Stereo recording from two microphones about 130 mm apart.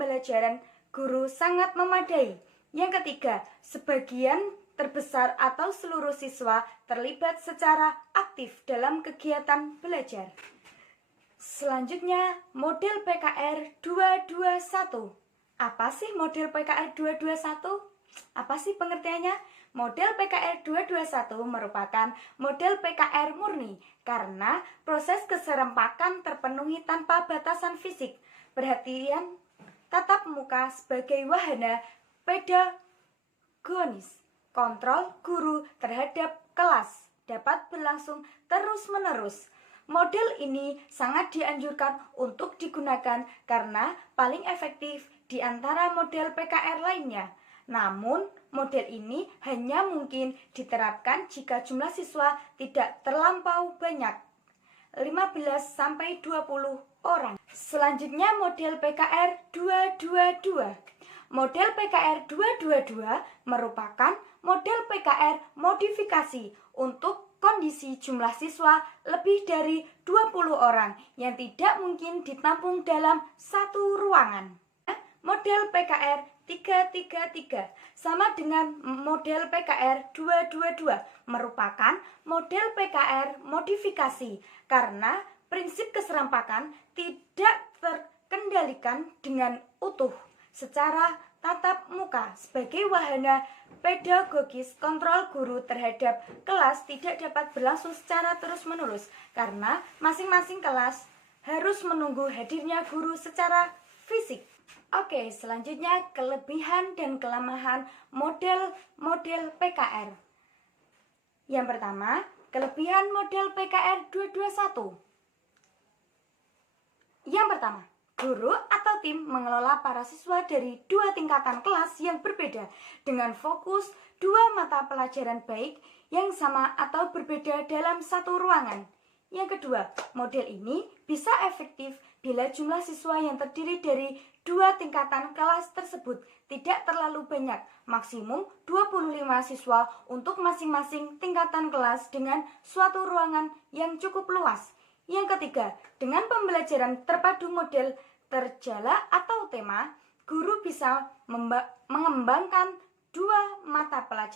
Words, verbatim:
Pelajaran guru sangat memadai. Yang ketiga, sebagian terbesar atau seluruh siswa terlibat secara aktif dalam kegiatan belajar. Selanjutnya, model P K R dua dua satu. Apa sih model P K R dua dua satu? Apa sih pengertiannya? Model P K R dua dua satu merupakan model P K R murni karena proses keserempakan terpenuhi tanpa batasan fisik. Perhatian tatap muka sebagai wahana pedagonis. Kontrol guru terhadap kelas dapat berlangsung terus-menerus. Model ini sangat dianjurkan untuk digunakan karena paling efektif di antara model P K R lainnya. Namun, model ini hanya mungkin diterapkan jika jumlah siswa tidak terlampau banyak, lima belas sampai dua puluh orang. Selanjutnya model P K R dua dua dua. Model P K R dua dua dua merupakan model P K R modifikasi untuk kondisi jumlah siswa lebih dari dua puluh orang yang tidak mungkin ditampung dalam satu ruangan. Model P K R tiga tiga tiga sama dengan model P K R dua dua dua merupakan model P K R modifikasi karena prinsip keserempakan tidak terkendalikan dengan utuh secara tatap muka. Sebagai wahana pedagogis, kontrol guru terhadap kelas tidak dapat berlangsung secara terus-menerus karena masing-masing kelas harus menunggu hadirnya guru secara fisik. Oke, selanjutnya kelebihan dan kelemahan model-model P K R. Yang pertama, kelebihan model P K R dua dua satu. Yang pertama, guru atau tim mengelola para siswa dari dua tingkatan kelas yang berbeda dengan fokus dua mata pelajaran baik yang sama atau berbeda dalam satu ruangan. Yang kedua, model ini bisa efektif bila jumlah siswa yang terdiri dari dua tingkatan kelas tersebut tidak terlalu banyak, maksimum dua puluh lima siswa untuk masing-masing tingkatan kelas dengan suatu ruangan yang cukup luas. Yang ketiga, dengan pembelajaran terpadu model terjala atau tema, guru bisa mengembangkan dua mata pelajaran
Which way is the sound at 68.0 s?
45° left (ahead or behind).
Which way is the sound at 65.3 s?
50° left (ahead or behind).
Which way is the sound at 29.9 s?
40° left (ahead or behind).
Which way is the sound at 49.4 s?
40° left (ahead or behind).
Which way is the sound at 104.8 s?
40° left (ahead or behind).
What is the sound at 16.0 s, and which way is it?
A woman's voice, 40° left (ahead or behind).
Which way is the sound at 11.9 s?
45° left (ahead or behind).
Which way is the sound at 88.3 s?
40° left (ahead or behind).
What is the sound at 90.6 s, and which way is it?
A woman's voice, 45° left (ahead or behind).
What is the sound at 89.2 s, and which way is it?
A woman's voice, 45° left (ahead or behind).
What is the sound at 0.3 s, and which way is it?
A woman's voice, 40° left (ahead or behind).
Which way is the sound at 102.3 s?
45° left (ahead or behind).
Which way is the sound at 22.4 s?
40° left (ahead or behind).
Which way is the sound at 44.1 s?
45° left (ahead or behind).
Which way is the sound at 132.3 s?
35° left (ahead or behind).